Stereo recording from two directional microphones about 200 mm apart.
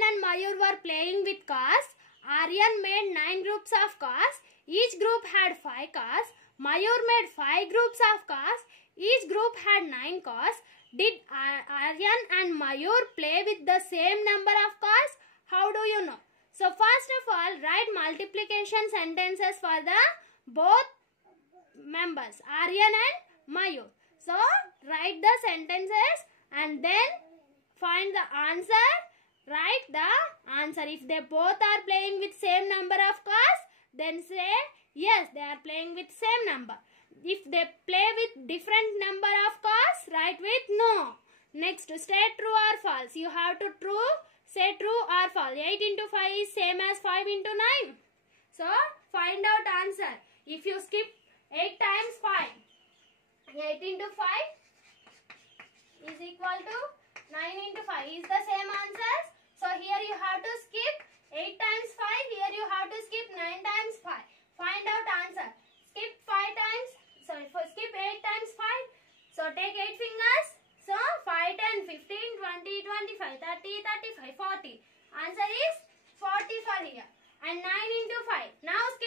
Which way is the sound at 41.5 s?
40° left (ahead or behind).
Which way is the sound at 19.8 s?
40° left (ahead or behind).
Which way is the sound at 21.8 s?
35° left (ahead or behind).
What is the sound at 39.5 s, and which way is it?
Babbling, 35° left (ahead or behind).